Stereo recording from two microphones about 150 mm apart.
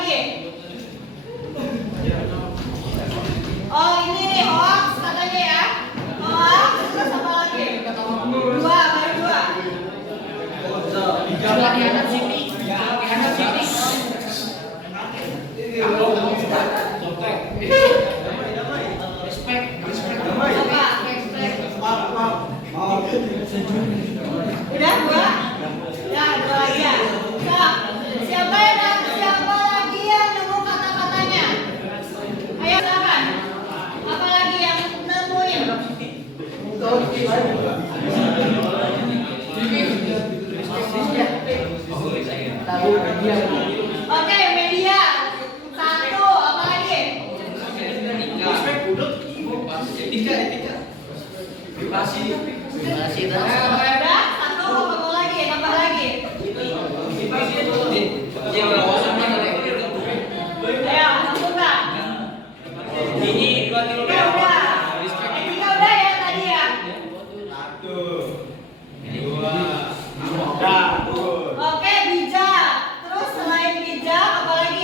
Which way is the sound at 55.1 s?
25° right (ahead or behind).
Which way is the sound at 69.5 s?
Centre (ahead or behind).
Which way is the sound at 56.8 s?
Centre (ahead or behind).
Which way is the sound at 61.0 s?
Centre (ahead or behind).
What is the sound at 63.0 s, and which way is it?
Choir, centre (ahead or behind).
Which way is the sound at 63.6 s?
Centre (ahead or behind).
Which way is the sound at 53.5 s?
Centre (ahead or behind).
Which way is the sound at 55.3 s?
Centre (ahead or behind).